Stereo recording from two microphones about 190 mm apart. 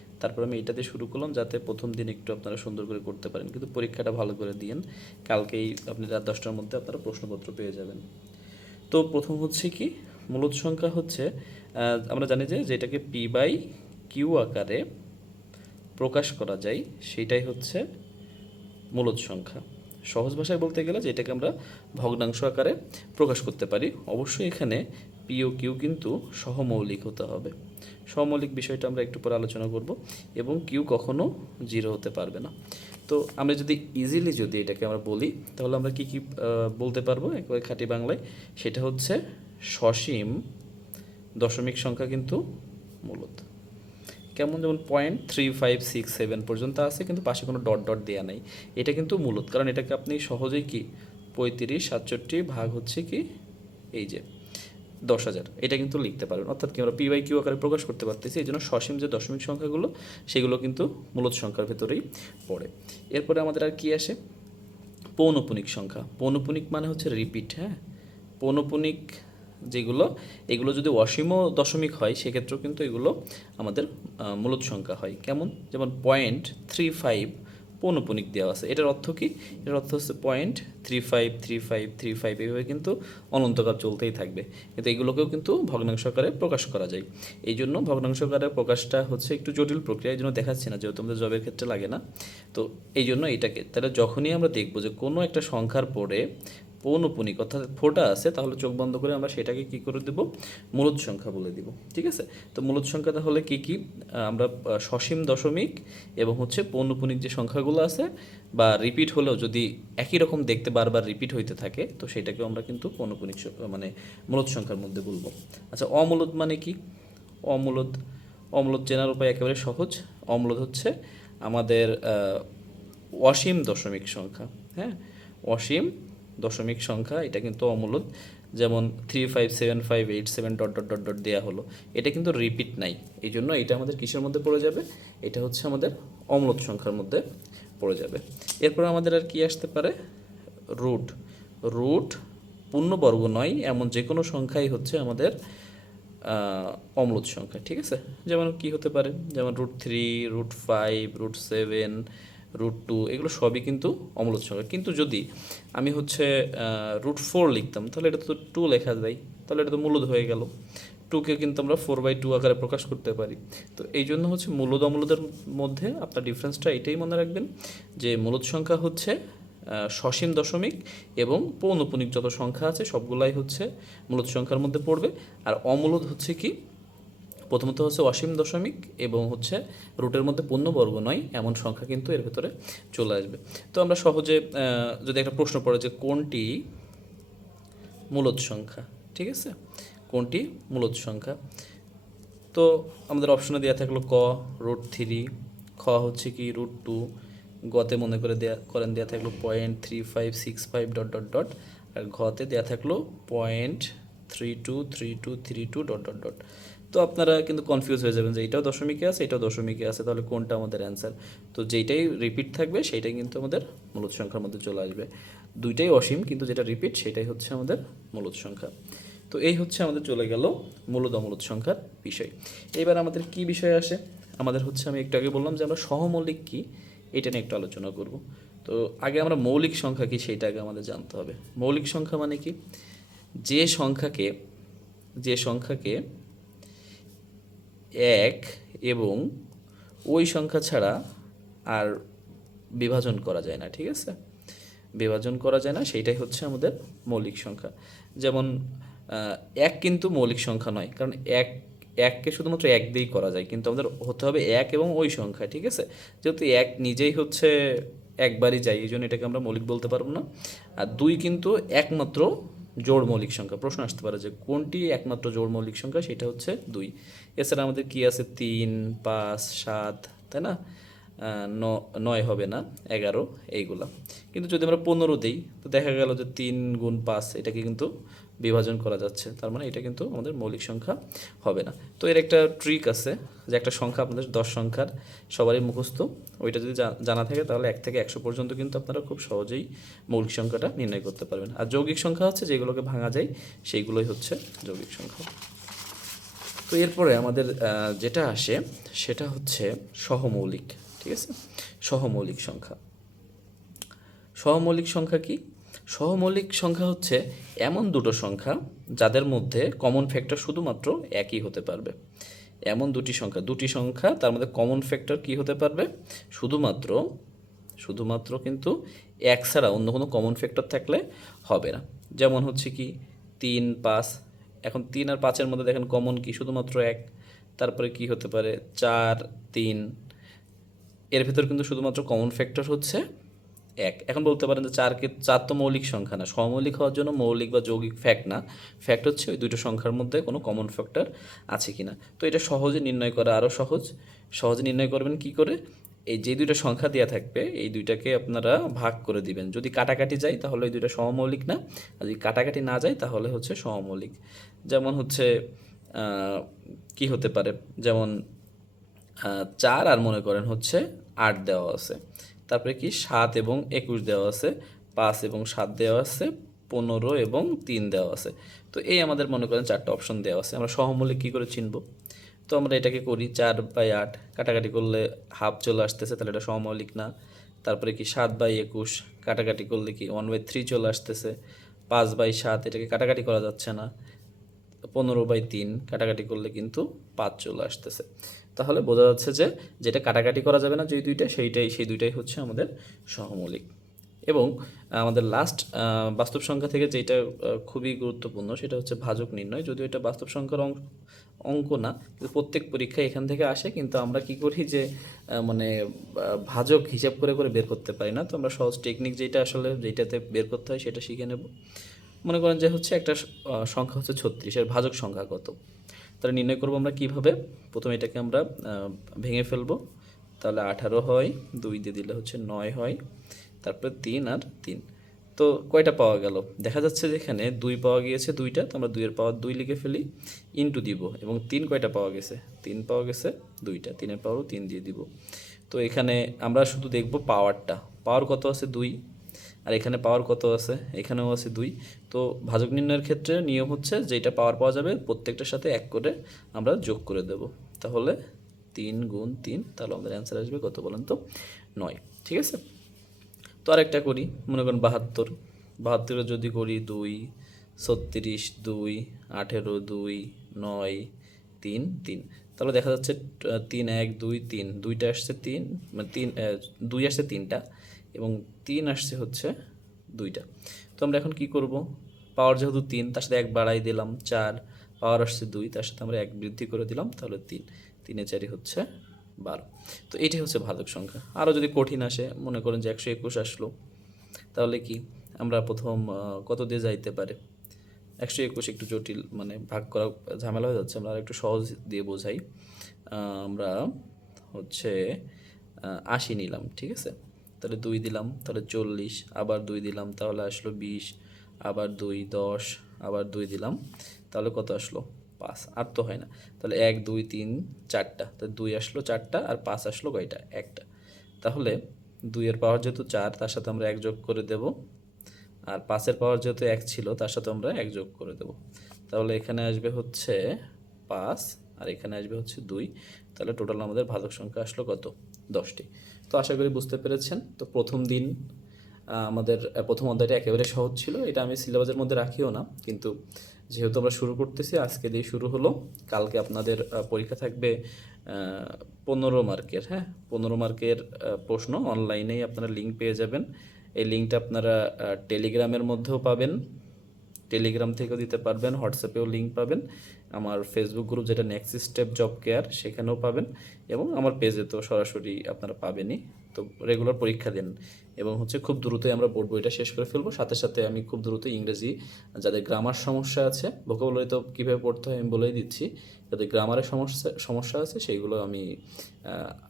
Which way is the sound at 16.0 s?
5° left (ahead or behind).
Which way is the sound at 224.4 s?
Centre (ahead or behind).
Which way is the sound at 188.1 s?
Centre (ahead or behind).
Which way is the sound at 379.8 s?
Centre (ahead or behind).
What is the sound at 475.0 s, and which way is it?
Speech, centre (ahead or behind).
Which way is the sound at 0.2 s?
5° left (ahead or behind).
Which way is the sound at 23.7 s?
Centre (ahead or behind).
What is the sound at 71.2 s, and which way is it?
A man's voice, 5° left (ahead or behind).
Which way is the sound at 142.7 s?
Centre (ahead or behind).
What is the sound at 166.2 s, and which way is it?
A man's voice, 5° right (ahead or behind).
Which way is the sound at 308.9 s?
5° left (ahead or behind).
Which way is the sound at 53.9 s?
Centre (ahead or behind).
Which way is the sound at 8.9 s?
10° left (ahead or behind).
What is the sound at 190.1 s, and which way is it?
A man's voice, centre (ahead or behind).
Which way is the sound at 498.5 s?
5° right (ahead or behind).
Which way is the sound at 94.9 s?
5° left (ahead or behind).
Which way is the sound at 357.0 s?
5° left (ahead or behind).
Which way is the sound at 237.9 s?
Centre (ahead or behind).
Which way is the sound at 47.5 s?
5° right (ahead or behind).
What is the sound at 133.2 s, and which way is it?
Speech, 15° right (ahead or behind).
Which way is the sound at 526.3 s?
20° right (ahead or behind).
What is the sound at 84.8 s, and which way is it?
A man's voice, centre (ahead or behind).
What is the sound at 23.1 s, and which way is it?
A man's voice, 5° left (ahead or behind).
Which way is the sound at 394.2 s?
10° right (ahead or behind).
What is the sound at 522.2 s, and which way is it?
Speech, 5° right (ahead or behind).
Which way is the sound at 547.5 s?
10° right (ahead or behind).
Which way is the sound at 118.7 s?
5° left (ahead or behind).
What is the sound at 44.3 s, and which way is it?
Speech, centre (ahead or behind).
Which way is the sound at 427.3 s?
Centre (ahead or behind).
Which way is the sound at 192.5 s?
Centre (ahead or behind).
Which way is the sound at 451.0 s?
10° right (ahead or behind).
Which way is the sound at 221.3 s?
5° right (ahead or behind).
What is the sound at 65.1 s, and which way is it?
A man's voice, 5° left (ahead or behind).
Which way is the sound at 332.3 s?
Centre (ahead or behind).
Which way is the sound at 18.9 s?
5° left (ahead or behind).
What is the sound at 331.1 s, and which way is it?
Speech, centre (ahead or behind).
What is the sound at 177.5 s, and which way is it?
A man's voice, 5° right (ahead or behind).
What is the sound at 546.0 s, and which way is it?
Speech, 5° right (ahead or behind).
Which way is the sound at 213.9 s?
10° right (ahead or behind).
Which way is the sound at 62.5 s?
5° left (ahead or behind).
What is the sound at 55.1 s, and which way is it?
A man's voice, centre (ahead or behind).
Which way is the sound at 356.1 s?
5° left (ahead or behind).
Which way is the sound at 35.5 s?
Centre (ahead or behind).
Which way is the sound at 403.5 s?
10° right (ahead or behind).